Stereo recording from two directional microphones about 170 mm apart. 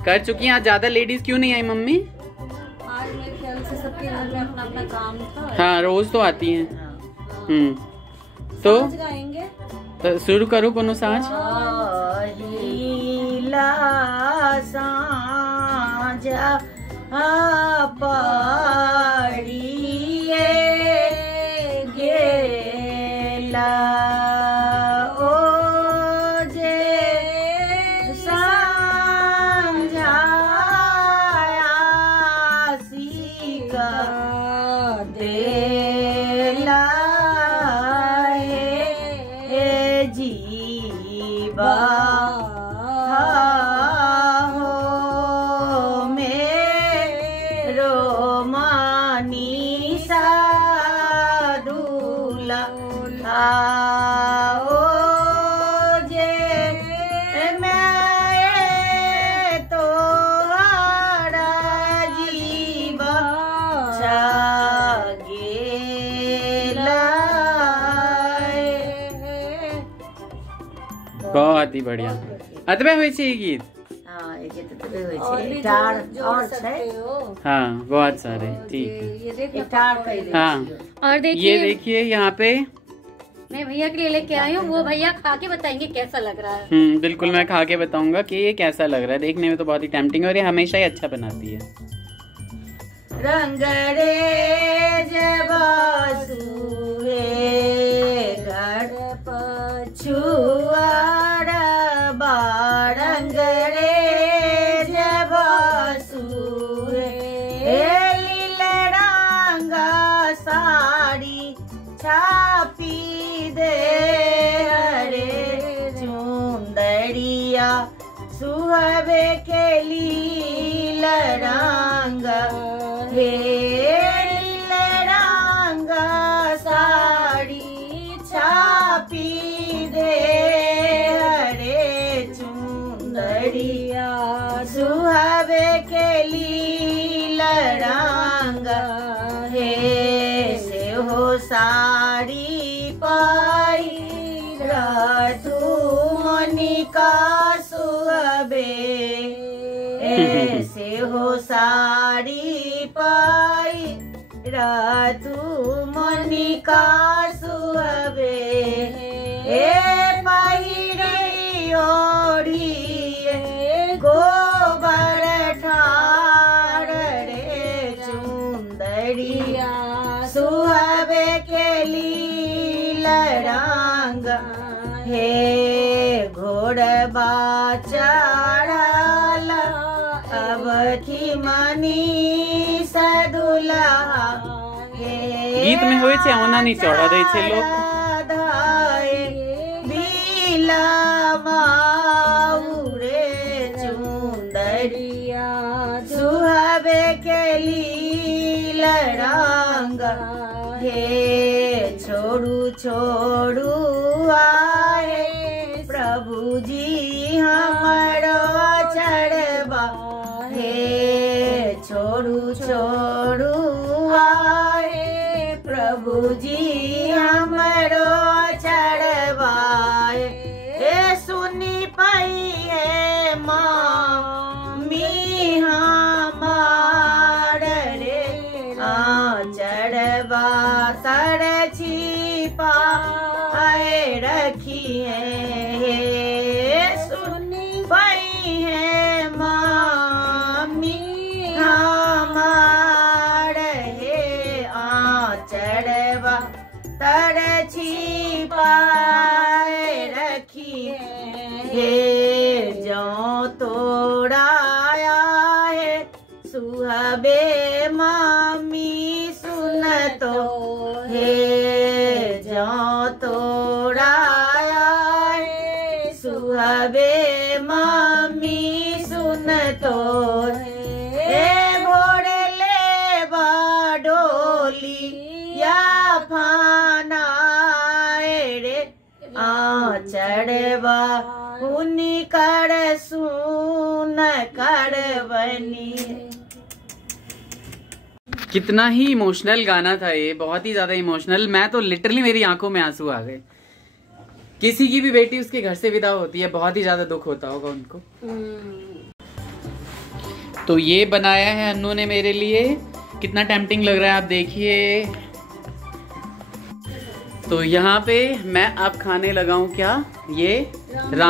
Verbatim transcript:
कर चुकी हैं। आज ज्यादा लेडीज क्यों नहीं आई मम्मी? आज मेरे ख्याल से सबके घर में अपना अपना काम था। हाँ रोज तो आती हैं। हम्म तो गाएंगे तो शुरू करो कोनो सांझ। सांझा पड़िए गेला ओ जे सांझा सीका देला हे जीवा आओ जे मैं तो हरा जीवा गेला। बहुत ही बढ़िया। अतबे हुई छे गीत। हाँ ये गीत अतबे हुई छे। टार और छे। हाँ बहुत सारे। ठीक है ये देखिए टार कई। हाँ और देखिए ये देखिए यहाँ पे मैं भैया के लिए लेके आई हूँ। वो भैया खा के बताएंगे कैसा लग रहा है। हम्म बिल्कुल मैं खा के बताऊंगा कि ये कैसा लग रहा है। देखने में तो बहुत ही टेम्पटिंग है और ये हमेशा ही अच्छा बनाती है। रंग रे जबासुए घर पछुआर बारंग रे जबासुए लील रंग साड़ी छापी दे हरे चुंदरिया सुहबे के लील रंग हे लील रंग साड़ी छापी दे हरे चुंदरिया सुहबे के लील रंग हे से हो साड़ी पाई तू मनिका सुहबे से हो साड़ी पाई तू मनिका सुहबे ए पहिरी ओढ़ी गोबर ठार रे चुंदरिया सुहबे के लील रंग हे घोड़बा चढ़ल अब थी मनी सदुल्हा गीत में होय छे ओना नहीं चढ़ा दे छे लोग बिलावा उड़े चुंदरिया सुहावे के लीलरंग हे छोड़ू छोड़ू आए प्रभु जी हमारो चढ़बा हे छोड़ू छोड़ू आए प्रभु जी हमारो चढ़बा ए सुनी पाई है माँ मी हमार रे आ चढ़बा सर छिपा रखी है सुनी पाई है मामी हमार है आ चढ़बा तर छिपा रखी है जो तोड़ाया है सुहाबे मामी सुन तो है जो तोड़ाया है सुहाबे मामी सुन तो है भोरे ले बाडोली या फाना रे आ चढ़बा उन्हीं कर सुन कर बनी। कितना ही इमोशनल गाना था ये, बहुत ही ज्यादा इमोशनल। मैं तो लिटरली मेरी आंखों में आंसू आ गए। किसी की भी बेटी उसके घर से विदा होती है, बहुत ही ज्यादा दुख होता होगा उनको। तो ये बनाया है अन्नू ने मेरे लिए, कितना टेम्पटिंग लग रहा है आप देखिए। तो यहाँ पे मैं अब खाने लगा हूँ क्या, ये राम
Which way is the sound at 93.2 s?
Centre (ahead or behind).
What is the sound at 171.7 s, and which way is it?
Music, 15° left (ahead or behind).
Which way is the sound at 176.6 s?
15° left (ahead or behind).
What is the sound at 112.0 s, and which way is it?
Music, 15° left (ahead or behind).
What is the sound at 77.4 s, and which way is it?
Speech, 10° right (ahead or behind).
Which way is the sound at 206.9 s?
10° left (ahead or behind).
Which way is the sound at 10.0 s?
5° right (ahead or behind).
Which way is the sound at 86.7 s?
5° right (ahead or behind).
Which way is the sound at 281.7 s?
15° left (ahead or behind).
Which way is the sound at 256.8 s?
10° left (ahead or behind).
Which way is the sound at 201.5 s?
10° left (ahead or behind).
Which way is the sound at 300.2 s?
Centre (ahead or behind).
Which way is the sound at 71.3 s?
5° right (ahead or behind).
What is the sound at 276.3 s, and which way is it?
Female singing, 10° left (ahead or behind).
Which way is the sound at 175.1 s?
15° left (ahead or behind).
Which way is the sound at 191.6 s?
10° left (ahead or behind).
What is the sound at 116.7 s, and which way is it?
Music, 15° left (ahead or behind).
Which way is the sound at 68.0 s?
55° right (ahead or behind).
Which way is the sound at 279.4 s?
15° left (ahead or behind).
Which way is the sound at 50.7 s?
10° left (ahead or behind).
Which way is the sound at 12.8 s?
5° left (ahead or behind).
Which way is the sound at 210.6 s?
15° left (ahead or behind).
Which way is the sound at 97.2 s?
15° left (ahead or behind).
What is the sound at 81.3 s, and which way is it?
A woman's voice, 5° right (ahead or behind).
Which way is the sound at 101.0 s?
15° left (ahead or behind).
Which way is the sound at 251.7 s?
20° left (ahead or behind).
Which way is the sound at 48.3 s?
10° left (ahead or behind).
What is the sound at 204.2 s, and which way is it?
Music, 10° left (ahead or behind).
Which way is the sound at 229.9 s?
10° left (ahead or behind).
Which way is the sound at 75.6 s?
15° left (ahead or behind).